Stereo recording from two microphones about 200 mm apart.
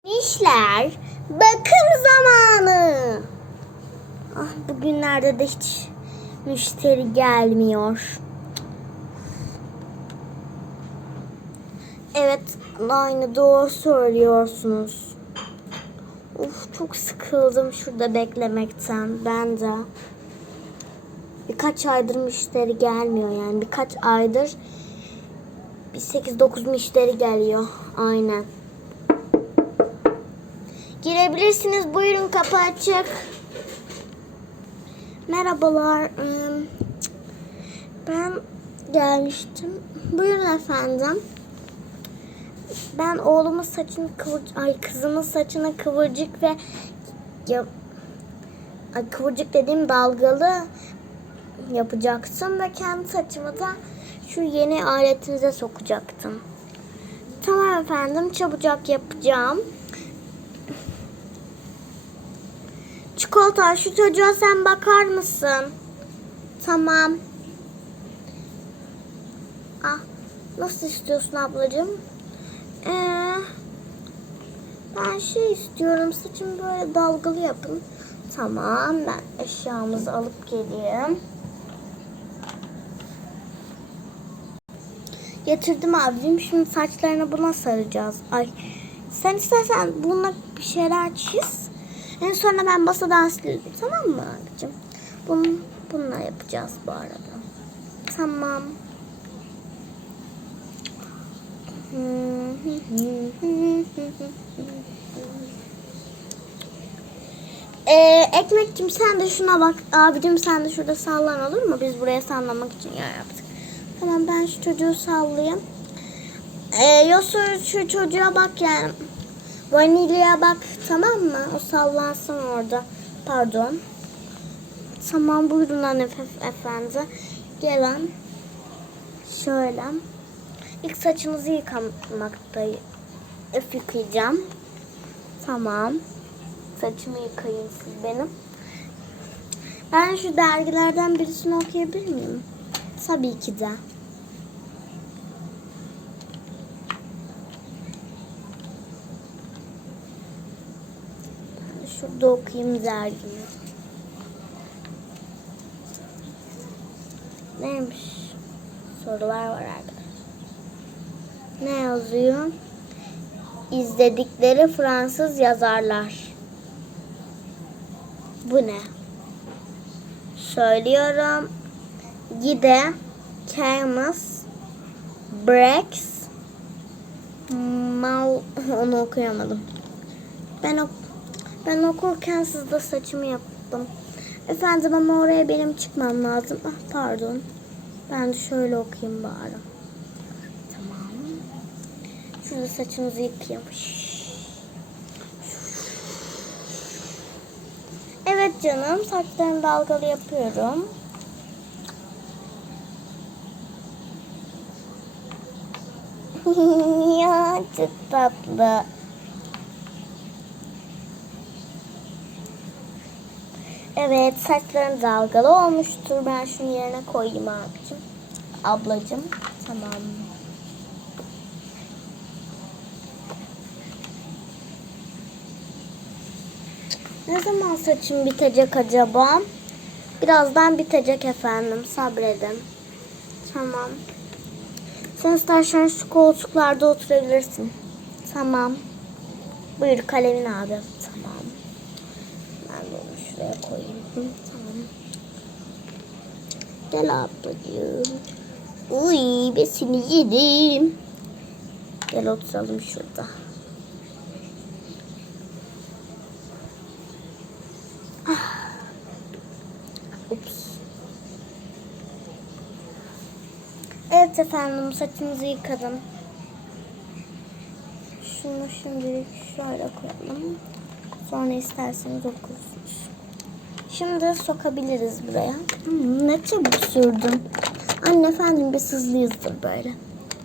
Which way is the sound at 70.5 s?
10° left (ahead or behind).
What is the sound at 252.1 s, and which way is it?
Speech, 10° left (ahead or behind).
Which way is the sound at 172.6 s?
5° right (ahead or behind).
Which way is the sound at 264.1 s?
10° right (ahead or behind).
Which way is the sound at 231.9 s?
15° right (ahead or behind).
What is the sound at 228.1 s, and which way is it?
A woman's voice, 25° left (ahead or behind).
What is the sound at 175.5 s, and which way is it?
A woman's voice, 5° right (ahead or behind).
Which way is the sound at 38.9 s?
15° left (ahead or behind).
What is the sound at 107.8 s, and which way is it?
Babbling, centre (ahead or behind).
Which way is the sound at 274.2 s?
10° left (ahead or behind).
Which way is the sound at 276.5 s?
60° left (ahead or behind).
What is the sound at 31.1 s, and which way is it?
A child's voice, 25° left (ahead or behind).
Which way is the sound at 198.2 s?
Centre (ahead or behind).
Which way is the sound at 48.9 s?
15° right (ahead or behind).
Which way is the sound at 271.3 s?
15° left (ahead or behind).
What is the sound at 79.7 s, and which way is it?
A woman's voice, centre (ahead or behind).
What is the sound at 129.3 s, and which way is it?
A woman's voice, 15° right (ahead or behind).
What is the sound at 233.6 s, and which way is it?
Speech, centre (ahead or behind).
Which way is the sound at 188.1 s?
10° left (ahead or behind).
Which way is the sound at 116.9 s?
30° left (ahead or behind).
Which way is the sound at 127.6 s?
20° left (ahead or behind).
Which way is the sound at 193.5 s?
5° right (ahead or behind).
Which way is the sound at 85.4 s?
20° right (ahead or behind).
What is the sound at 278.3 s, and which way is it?
A woman's voice, 15° left (ahead or behind).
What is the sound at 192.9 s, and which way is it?
A woman's voice, 10° left (ahead or behind).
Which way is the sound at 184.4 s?
15° left (ahead or behind).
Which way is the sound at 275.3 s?
30° left (ahead or behind).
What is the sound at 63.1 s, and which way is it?
Speech, centre (ahead or behind).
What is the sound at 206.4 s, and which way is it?
Child singing, centre (ahead or behind).